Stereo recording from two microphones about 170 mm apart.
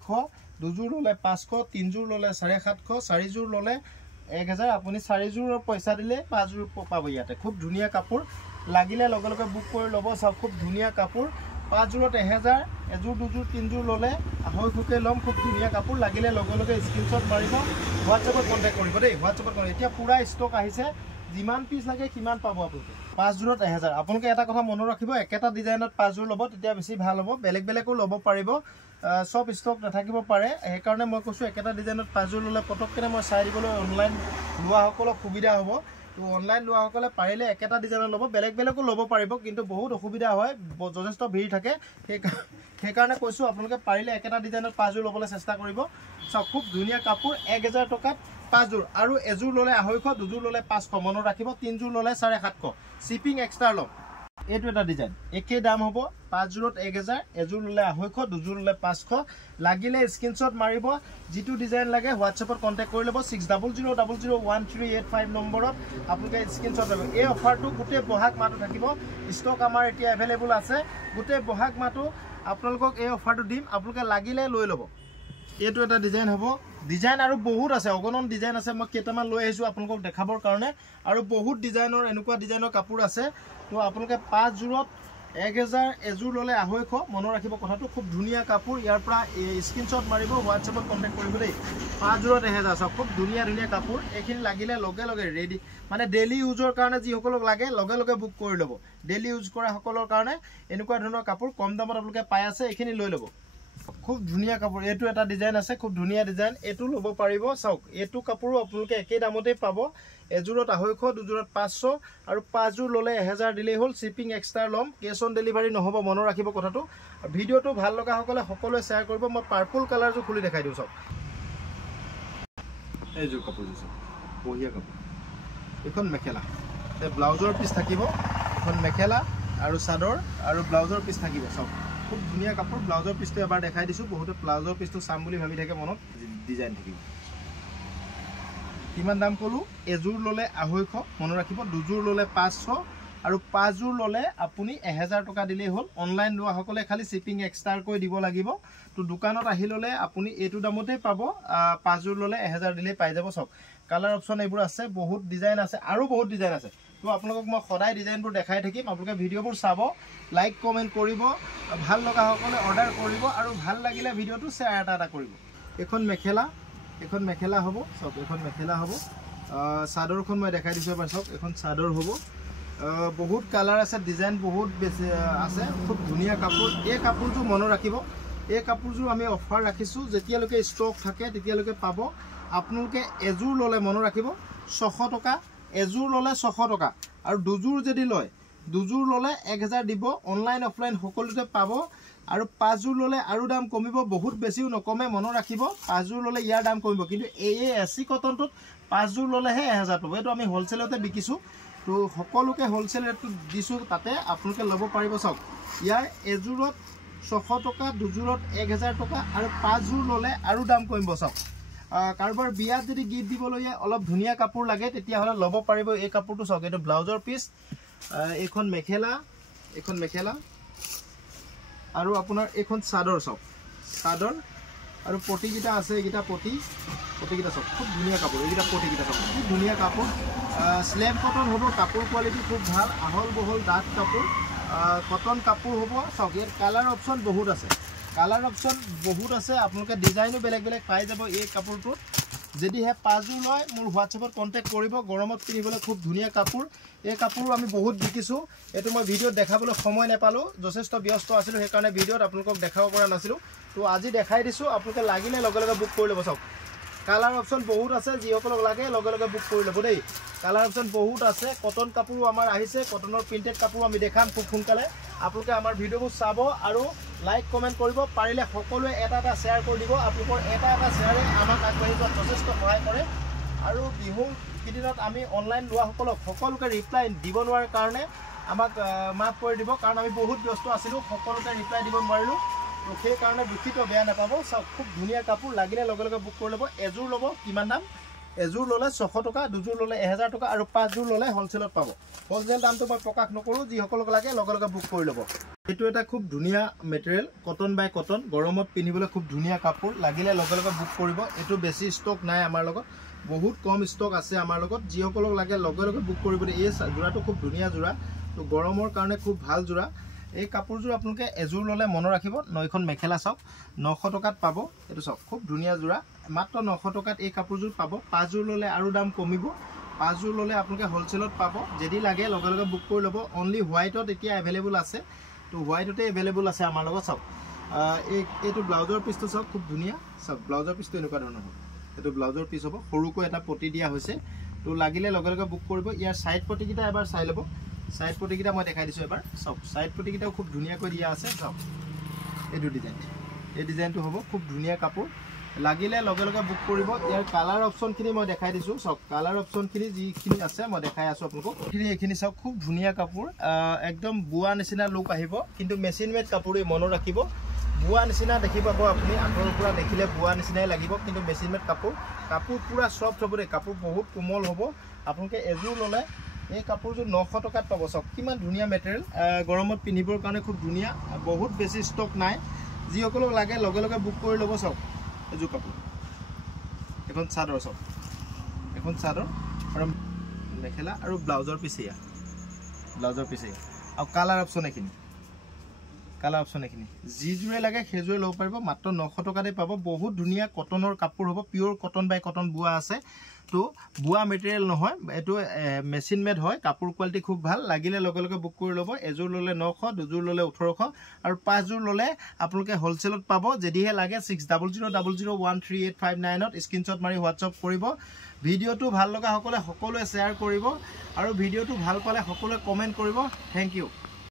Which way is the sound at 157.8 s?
5° left (ahead or behind).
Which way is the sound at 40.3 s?
15° left (ahead or behind).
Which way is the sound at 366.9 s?
15° right (ahead or behind).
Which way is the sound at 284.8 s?
20° right (ahead or behind).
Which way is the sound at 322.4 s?
25° right (ahead or behind).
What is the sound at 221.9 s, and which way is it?
Speech, 15° right (ahead or behind).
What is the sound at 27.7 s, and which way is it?
Speech, 20° right (ahead or behind).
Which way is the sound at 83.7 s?
5° right (ahead or behind).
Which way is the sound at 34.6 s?
25° right (ahead or behind).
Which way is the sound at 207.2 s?
15° right (ahead or behind).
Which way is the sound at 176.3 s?
15° right (ahead or behind).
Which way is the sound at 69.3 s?
20° right (ahead or behind).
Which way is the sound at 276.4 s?
15° right (ahead or behind).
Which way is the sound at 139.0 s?
10° right (ahead or behind).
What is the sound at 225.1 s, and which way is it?
Speech, 20° right (ahead or behind).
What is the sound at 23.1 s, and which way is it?
Speech, 25° right (ahead or behind).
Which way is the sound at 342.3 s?
15° right (ahead or behind).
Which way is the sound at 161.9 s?
20° right (ahead or behind).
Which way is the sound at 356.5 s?
30° right (ahead or behind).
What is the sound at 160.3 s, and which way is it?
Speech, 25° right (ahead or behind).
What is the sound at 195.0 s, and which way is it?
Speech, 20° right (ahead or behind).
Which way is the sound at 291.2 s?
30° right (ahead or behind).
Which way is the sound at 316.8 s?
20° right (ahead or behind).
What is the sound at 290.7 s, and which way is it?
Speech, 15° right (ahead or behind).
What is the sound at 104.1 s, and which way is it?
A man's voice, 20° right (ahead or behind).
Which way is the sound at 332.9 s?
20° right (ahead or behind).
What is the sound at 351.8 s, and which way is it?
Speech, 20° right (ahead or behind).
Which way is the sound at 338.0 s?
15° right (ahead or behind).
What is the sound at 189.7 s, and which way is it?
Speech, 5° right (ahead or behind).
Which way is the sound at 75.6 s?
35° right (ahead or behind).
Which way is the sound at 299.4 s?
25° right (ahead or behind).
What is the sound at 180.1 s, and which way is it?
Speech, 30° right (ahead or behind).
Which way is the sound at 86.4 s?
5° right (ahead or behind).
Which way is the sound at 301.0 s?
30° right (ahead or behind).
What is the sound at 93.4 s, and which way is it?
A man's voice, 5° right (ahead or behind).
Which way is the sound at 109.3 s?
5° right (ahead or behind).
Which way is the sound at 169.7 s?
15° right (ahead or behind).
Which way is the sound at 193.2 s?
5° right (ahead or behind).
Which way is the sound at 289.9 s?
5° left (ahead or behind).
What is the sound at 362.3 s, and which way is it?
Speech, 10° right (ahead or behind).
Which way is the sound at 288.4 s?
20° left (ahead or behind).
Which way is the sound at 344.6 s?
15° right (ahead or behind).